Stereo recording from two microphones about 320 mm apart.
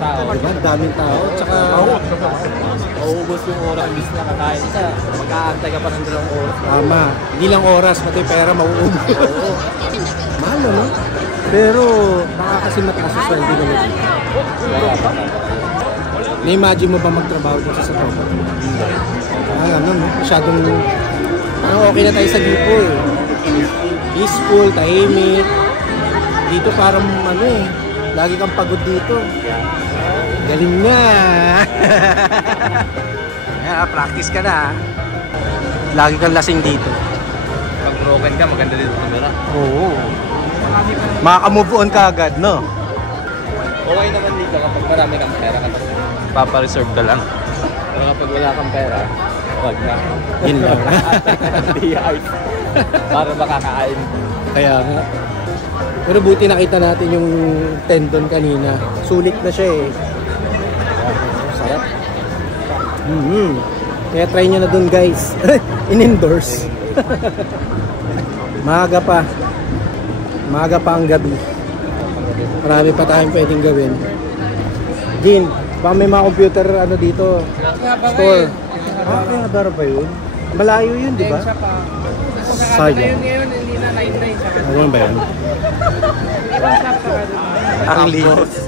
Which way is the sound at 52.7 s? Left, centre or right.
Left.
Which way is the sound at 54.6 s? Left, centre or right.
Left.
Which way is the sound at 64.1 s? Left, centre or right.
Centre.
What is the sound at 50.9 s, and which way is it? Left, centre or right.
Speech, centre.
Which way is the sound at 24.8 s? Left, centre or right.
Centre.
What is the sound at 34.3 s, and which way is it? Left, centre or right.
Speech, centre.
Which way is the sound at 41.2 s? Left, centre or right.
Centre.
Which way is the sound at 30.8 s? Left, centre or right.
Centre.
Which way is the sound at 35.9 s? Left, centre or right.
Centre.